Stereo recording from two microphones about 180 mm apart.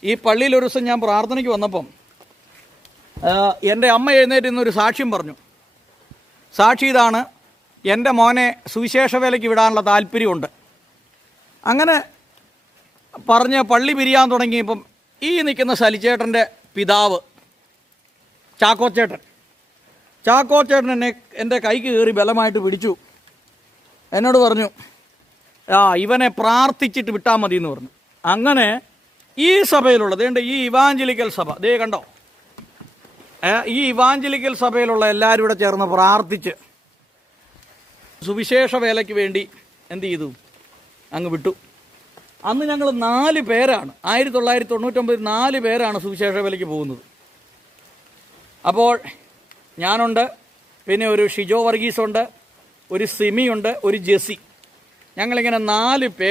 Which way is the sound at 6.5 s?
Centre (ahead or behind).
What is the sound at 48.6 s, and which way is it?
Speech, 10° right (ahead or behind).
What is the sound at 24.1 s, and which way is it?
A man's voice, 15° left (ahead or behind).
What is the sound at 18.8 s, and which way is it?
A man's voice, 10° right (ahead or behind).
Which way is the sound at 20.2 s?
10° right (ahead or behind).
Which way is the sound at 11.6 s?
15° left (ahead or behind).